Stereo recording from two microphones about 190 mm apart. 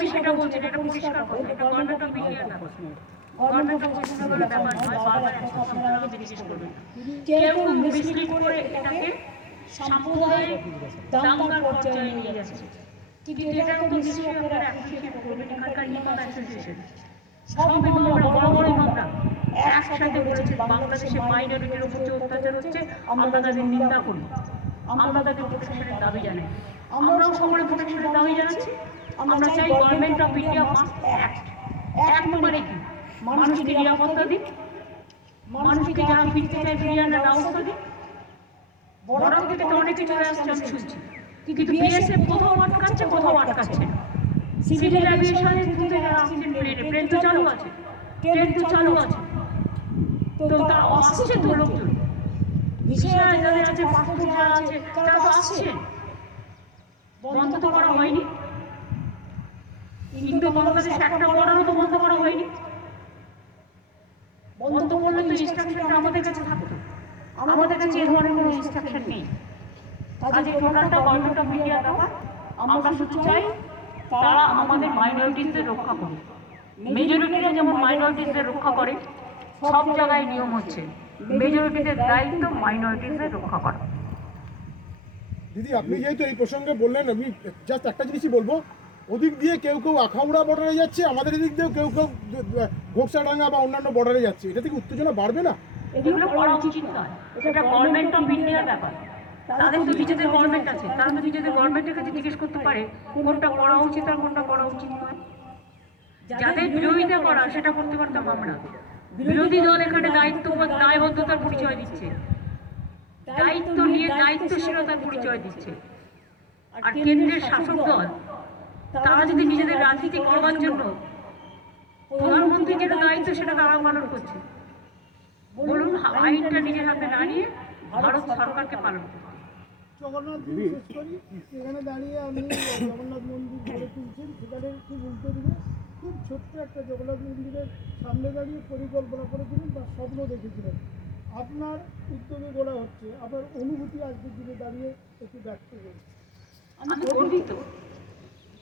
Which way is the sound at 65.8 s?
60° left (ahead or behind).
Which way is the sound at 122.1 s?
65° left (ahead or behind).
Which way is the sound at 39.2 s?
65° left (ahead or behind).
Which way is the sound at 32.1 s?
65° left (ahead or behind).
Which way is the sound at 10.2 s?
65° left (ahead or behind).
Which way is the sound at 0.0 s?
65° left (ahead or behind).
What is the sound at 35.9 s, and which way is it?
A man's voice, 60° left (ahead or behind).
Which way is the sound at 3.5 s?
60° left (ahead or behind).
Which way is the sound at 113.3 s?
60° left (ahead or behind).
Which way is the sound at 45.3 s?
65° left (ahead or behind).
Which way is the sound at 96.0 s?
30° left (ahead or behind).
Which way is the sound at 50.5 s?
65° left (ahead or behind).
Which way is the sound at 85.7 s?
30° left (ahead or behind).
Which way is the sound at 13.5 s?
60° left (ahead or behind).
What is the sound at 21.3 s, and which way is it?
A man's voice, 60° left (ahead or behind).